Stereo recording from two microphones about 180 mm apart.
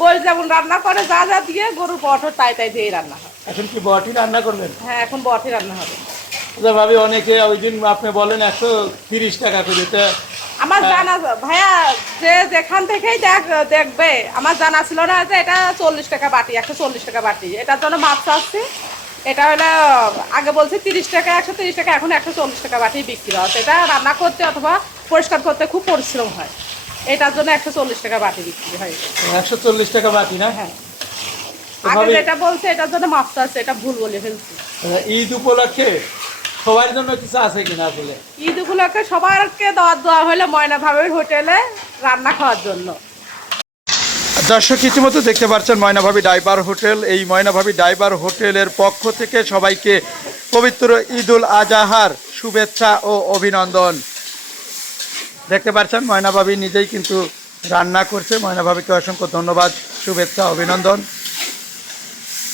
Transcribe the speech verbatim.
ওই যেমন রান্না করে যা যা দিয়ে গরুর বটর তাই তাই দিয়ে রান্না হয়। এখন কি বটি রান্না করবেন? হ্যাঁ, এখন বটি রান্না হবে। আচ্ছা ভাবি, অনেকে ওই দিন আপনি বলেন একশো তিরিশ টাকা করে, তো আমার জানা ভাইয়া যে যেখান থেকেই দেখ দেখবে আমার জানা ছিল না যে এটা চল্লিশ টাকা বাটি, একশো চল্লিশ টাকা বাটি। এটার জন্য মাছ চাচ্ছি, এটা হলো আগে বলছি তিরিশ টাকা, একশো তিরিশ টাকা, এখন একশো চল্লিশ টাকা বাটি বিক্রি হয়। এটা রান্না করতে অথবা পরিষ্কার করতে খুব পরিশ্রম হয়, এটার জন্য একশো চল্লিশ টাকা বাটি বিক্রি হয়। একশো চল্লিশ টাকা বাটি না? হ্যাঁ, আগে যেটা বলছে এটার জন্য মাছ চাচ্ছে, এটা ভুল বলে ফেলছি। ঈদ উপলক্ষে সবার জন্য কিছু আছে কিনা? আসলে ঈদ উপলক্ষে সবাইকে দাওয়াত দেওয়া হলো ময়না ভাবির হোটেলে রান্না খাওয়ার জন্য। দর্শক ইতিমধ্যে দেখতে পাচ্ছেন ময়না ভাবি ডাইবার হোটেল। এই ময়না ভাবি ডাইবার হোটেলের পক্ষ থেকে সবাইকে পবিত্র ঈদুল আজহার শুভেচ্ছা ও অভিনন্দন। দেখতে পাচ্ছেন ময়না ভাবি নিজেই কিন্তু রান্না করছে। ময়না ভাবিকে অসংখ্য ধন্যবাদ, শুভেচ্ছা, অভিনন্দন।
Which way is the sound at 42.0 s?
10° left (ahead or behind).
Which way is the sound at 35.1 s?
25° left (ahead or behind).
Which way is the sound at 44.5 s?
Centre (ahead or behind).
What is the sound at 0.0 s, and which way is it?
A woman's voice, 5° left (ahead or behind).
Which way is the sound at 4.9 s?
5° left (ahead or behind).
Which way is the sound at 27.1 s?
5° left (ahead or behind).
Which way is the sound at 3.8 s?
25° left (ahead or behind).